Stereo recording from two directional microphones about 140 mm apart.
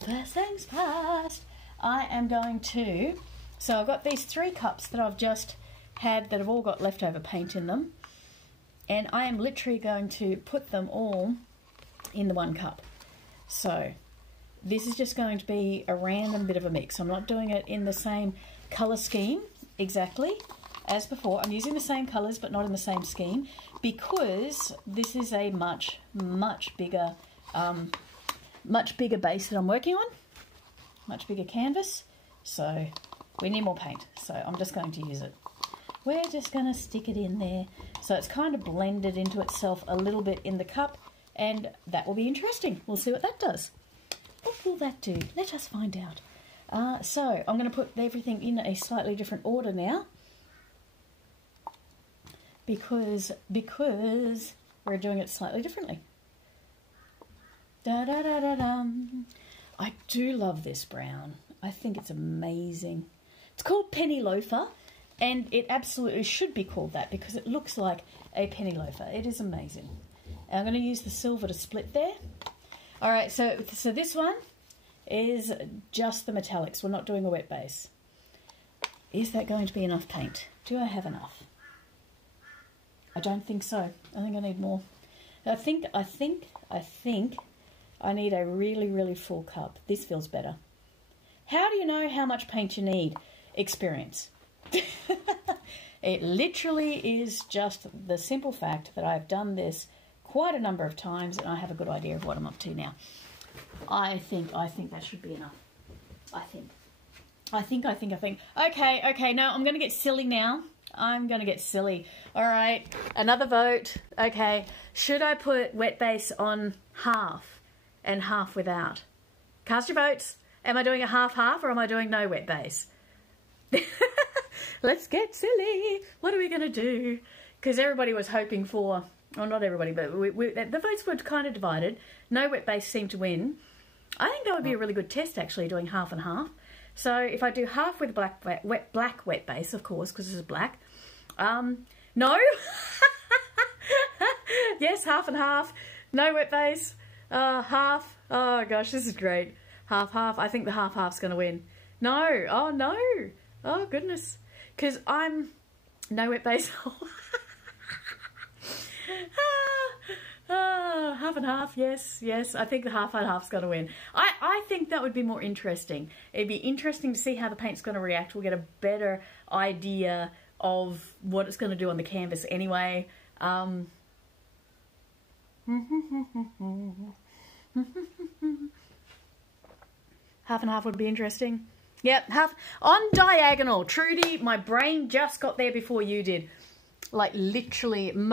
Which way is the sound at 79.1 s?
55° left (ahead or behind).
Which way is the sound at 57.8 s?
50° left (ahead or behind).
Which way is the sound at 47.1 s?
50° left (ahead or behind).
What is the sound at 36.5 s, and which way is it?
Speech, 55° left (ahead or behind).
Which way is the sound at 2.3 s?
50° left (ahead or behind).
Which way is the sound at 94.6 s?
50° left (ahead or behind).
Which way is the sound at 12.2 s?
55° left (ahead or behind).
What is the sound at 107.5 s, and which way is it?
A woman's voice, 45° left (ahead or behind).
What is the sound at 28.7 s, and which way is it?
Speech, 30° left (ahead or behind).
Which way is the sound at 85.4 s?
45° left (ahead or behind).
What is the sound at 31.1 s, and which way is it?
Speech, 50° left (ahead or behind).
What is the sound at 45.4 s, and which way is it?
Speech, 55° left (ahead or behind).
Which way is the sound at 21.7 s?
50° left (ahead or behind).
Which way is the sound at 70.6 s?
50° left (ahead or behind).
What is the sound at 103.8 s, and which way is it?
A woman's voice, 35° left (ahead or behind).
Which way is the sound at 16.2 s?
30° left (ahead or behind).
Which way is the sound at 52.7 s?
55° left (ahead or behind).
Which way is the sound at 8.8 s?
55° left (ahead or behind).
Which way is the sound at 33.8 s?
55° left (ahead or behind).